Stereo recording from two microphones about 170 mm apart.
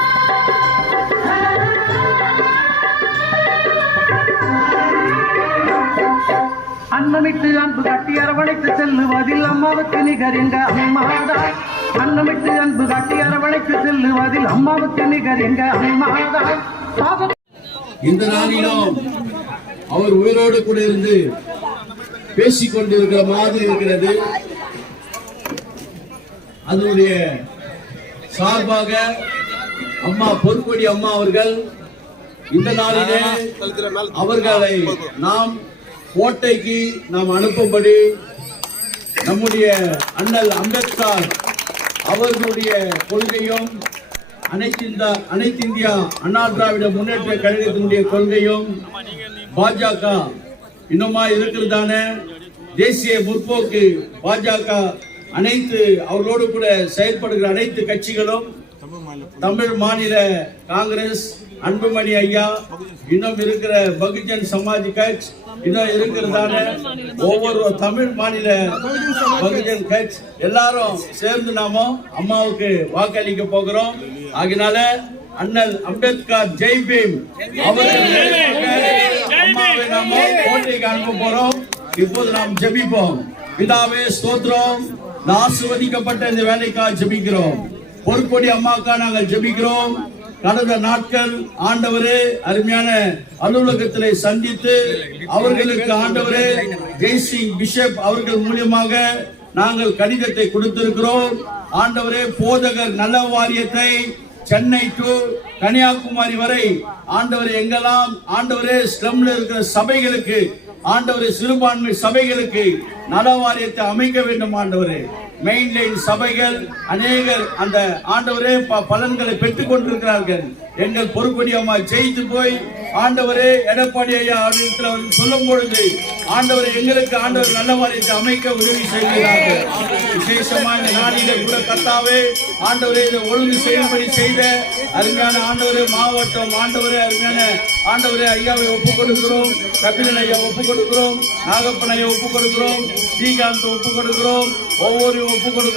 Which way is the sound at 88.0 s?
20° left (ahead or behind).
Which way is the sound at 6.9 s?
15° right (ahead or behind).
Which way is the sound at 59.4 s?
15° left (ahead or behind).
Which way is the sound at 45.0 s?
15° left (ahead or behind).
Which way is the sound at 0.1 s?
30° right (ahead or behind).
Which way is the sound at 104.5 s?
15° left (ahead or behind).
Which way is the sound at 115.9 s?
15° left (ahead or behind).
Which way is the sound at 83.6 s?
15° left (ahead or behind).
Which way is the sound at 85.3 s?
15° left (ahead or behind).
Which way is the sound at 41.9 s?
70° right (ahead or behind).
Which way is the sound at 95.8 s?
15° left (ahead or behind).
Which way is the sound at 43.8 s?
75° right (ahead or behind).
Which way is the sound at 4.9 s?
5° right (ahead or behind).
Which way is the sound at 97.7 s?
20° left (ahead or behind).